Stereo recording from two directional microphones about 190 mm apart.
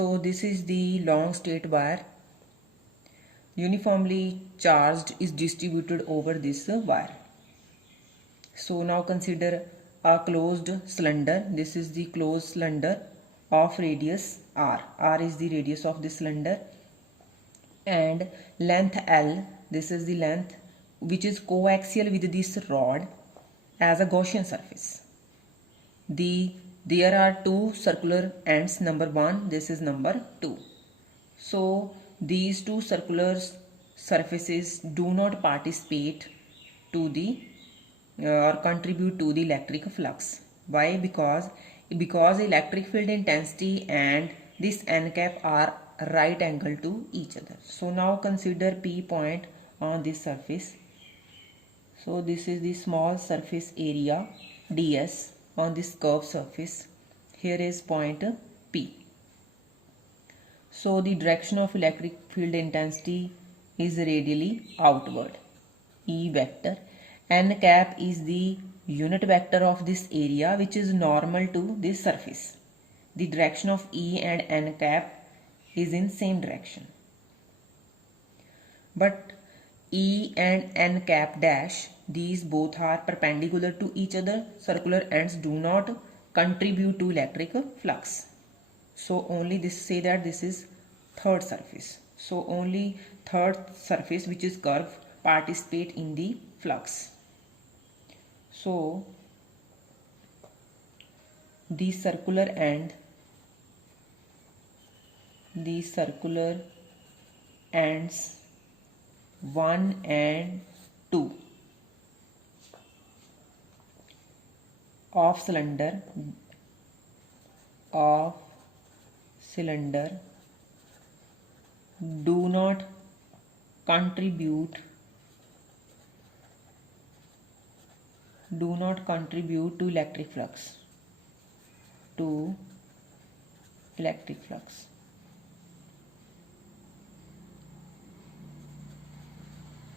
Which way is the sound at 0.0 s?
55° right (ahead or behind).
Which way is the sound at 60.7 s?
45° right (ahead or behind).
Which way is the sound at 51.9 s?
45° right (ahead or behind).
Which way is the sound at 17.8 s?
50° right (ahead or behind).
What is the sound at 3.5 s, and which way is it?
Speech, 50° right (ahead or behind).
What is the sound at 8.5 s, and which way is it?
Speech, 50° right (ahead or behind).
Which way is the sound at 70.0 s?
55° right (ahead or behind).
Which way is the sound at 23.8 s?
55° right (ahead or behind).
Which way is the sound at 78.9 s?
55° right (ahead or behind).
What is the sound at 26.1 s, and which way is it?
Speech, 60° right (ahead or behind).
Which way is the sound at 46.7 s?
55° right (ahead or behind).